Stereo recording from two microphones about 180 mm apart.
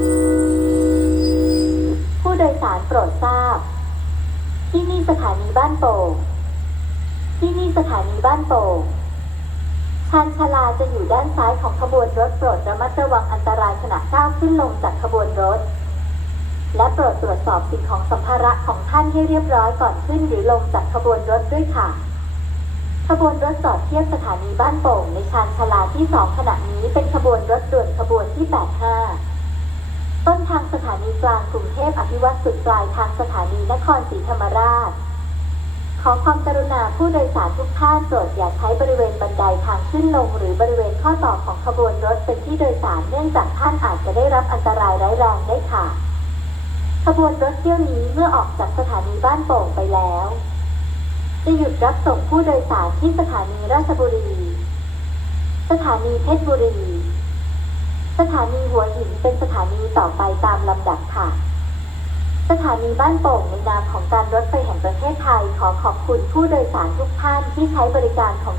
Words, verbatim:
ผู้โดยสารโปรดทราบที่นี่สถานีบ้านโป่งที่นี่สถานีบ้านโป่งชานชาลาจะอยู่ด้านซ้ายของขบวนรถโปรดระมัดระวังอันตรายขณะก้าวขึ้นลงจากขบวนรถและโปรดตรวจสอบสิ่งของสัมภาระของท่านให้เรียบร้อยก่อนขึ้นหรือลงจากขบวนรถด้วยค่ะขบวนรถจอดเทียบสถานีบ้านโป่งในชานชาลาที่สองขณะนี้เป็นขบวนรถด่วนขบวนที่แปดสิบห้าต้นทางสถานีกลางกรุงเทพอภิวัตรสุดปลายทางสถานีนครศรีธรรมราชขอความกรุณาผู้โดยสารทุกท่านโปรดอย่าใช้บริเวณบันไดทางขึ้นลงหรือบริเวณข้อต่อของขบวนรถเป็นที่โดยสารเนื่องจากท่านอาจจะได้รับอันตรายร้ายแรงได้ค่ะขบวนรถเที่ยวนี้เมื่อออกจากสถานีบ้านโป่งไปแล้วจะหยุดรับส่งผู้โดยสารที่สถานีราชบุรีสถานีเพชรบุรีสถานีหัวหินเป็นสถานีต่อไปตามลำดับค่ะสถานีบ้านโป่งในนามของการรถไฟแห่งประเทศไทยขอขอบคุณผู้โดยสารทุกท่านที่ใช้บริการของ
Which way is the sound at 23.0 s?
25° right (ahead or behind).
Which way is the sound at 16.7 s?
25° right (ahead or behind).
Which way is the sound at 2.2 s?
20° right (ahead or behind).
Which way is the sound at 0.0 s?
20° right (ahead or behind).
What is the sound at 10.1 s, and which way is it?
Speech, 25° right (ahead or behind).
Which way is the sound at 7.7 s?
25° right (ahead or behind).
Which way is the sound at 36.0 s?
20° right (ahead or behind).